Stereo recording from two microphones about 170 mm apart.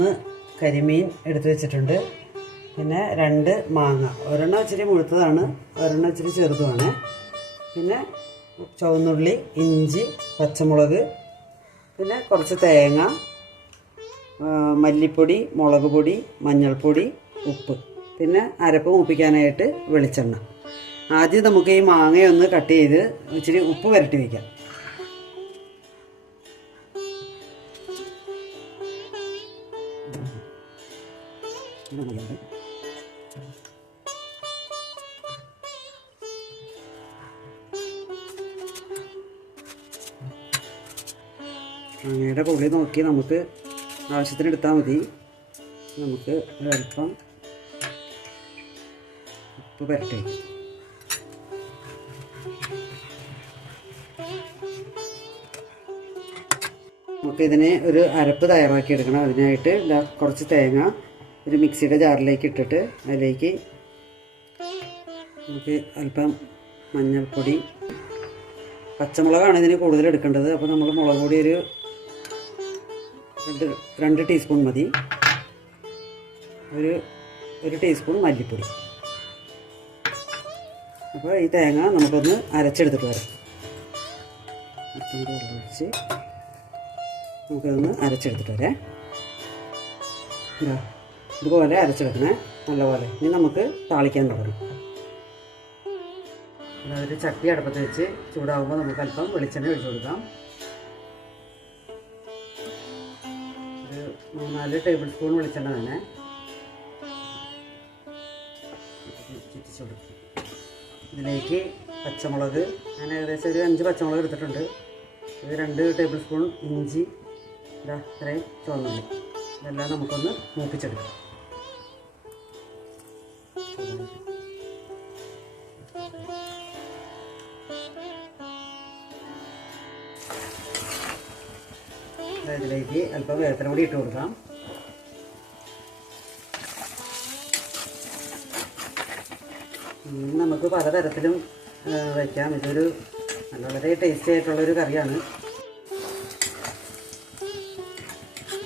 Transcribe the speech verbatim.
കരിമീൻ എടുത്ത് വെച്ചിട്ടുണ്ട്. പിന്നെ രണ്ട് മാങ്ങ, ഒരെണ്ണം ഇച്ചിരി മുഴുത്തതാണ്, ഒരെണ്ണം ഇച്ചിരി ചെറുതുമാണ്. പിന്നെ ചുവന്നുള്ളി, ഇഞ്ചി, പച്ചമുളക്, പിന്നെ കുറച്ച് തേങ്ങ, മല്ലിപ്പൊടി, മുളക് പൊടി, മഞ്ഞൾപ്പൊടി, ഉപ്പ്, പിന്നെ അരപ്പ് മൂപ്പിക്കാനായിട്ട് വെളിച്ചെണ്ണ. ആദ്യം നമുക്ക് ഈ മാങ്ങയൊന്ന് കട്ട് ചെയ്ത് ഇച്ചിരി ഉപ്പ് പുരട്ടി വയ്ക്കാം. മാങ്ങയുടെ പുളി നോക്കി നമുക്ക് ആവശ്യത്തിന് എടുത്താൽ മതി. നമുക്ക് ഒരൽപ്പം ഉപ്പ് പുരട്ടി വയ്ക്കാം. നമുക്കിതിന് ഒരു അരപ്പ് തയ്യാറാക്കി എടുക്കണം. അതിനായിട്ട് കുറച്ച് തേങ്ങ ഒരു മിക്സിയുടെ ജാറിലേക്ക് ഇട്ടിട്ട് അതിലേക്ക് നമുക്ക് അല്പം മഞ്ഞൾപ്പൊടി, പച്ചമുളകാണ് ഇതിന് കൂടുതൽ എടുക്കേണ്ടത്. അപ്പോൾ നമ്മൾ മുളക് പൊടി ഒരു രണ്ട് രണ്ട് ടീസ്പൂൺ മതി. ഒരു ഒരു ടീസ്പൂൺ മല്ലിപ്പൊടി. അപ്പോൾ ഈ തേങ്ങ നമുക്കൊന്ന് അരച്ചെടുത്തിട്ട് വരാം. ഒഴിച്ച് നമുക്കതൊന്ന് അരച്ചെടുത്തിട്ട് വരാം. ഇതുപോലെ അരച്ചെടുക്കണേ നല്ലപോലെ. ഇനി നമുക്ക് താളിക്കാൻ തുടങ്ങാം. അതൊരു ചട്ടി അടുപ്പത്ത് വെച്ച് ചൂടാകുമ്പോൾ നമുക്ക് അല്പം വെളിച്ചെണ്ണ ഒഴിച്ചു കൊടുക്കാം. ഒരു മൂന്നാല് ടേബിൾ സ്പൂൺ വെളിച്ചെണ്ണ തന്നെ ചുറ്റിച്ചു കൊടുക്കും. ഇതിലേക്ക് പച്ചമുളക്, ഞാൻ ഏകദേശം ഒരു അഞ്ച് പച്ചമുളക് എടുത്തിട്ടുണ്ട്. ഇത് രണ്ട് ടേബിൾ സ്പൂൺ ഇഞ്ചി, ഇതാ ഇത്രയും ചുവന്നുള്ളി, ഇതെല്ലാം നമുക്കൊന്ന് മൂപ്പിച്ചെടുക്കാം. ഇതിലേക്ക് അല്പം വേപ്പില കൂടി ഇട്ട് കൊടുക്കാം. നമുക്ക് പലതരത്തിലും വയ്ക്കാം. ഇതൊരു വളരെ ടേസ്റ്റി ആയിട്ടുള്ളൊരു കറിയാണ്.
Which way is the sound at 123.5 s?
35° right (ahead or behind).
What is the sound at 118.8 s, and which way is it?
Speech, 35° right (ahead or behind).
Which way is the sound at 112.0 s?
5° left (ahead or behind).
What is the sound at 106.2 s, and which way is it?
Music, 35° right (ahead or behind).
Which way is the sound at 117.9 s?
Centre (ahead or behind).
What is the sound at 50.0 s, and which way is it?
Speech, 30° right (ahead or behind).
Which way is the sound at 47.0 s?
70° right (ahead or behind).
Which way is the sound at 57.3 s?
50° right (ahead or behind).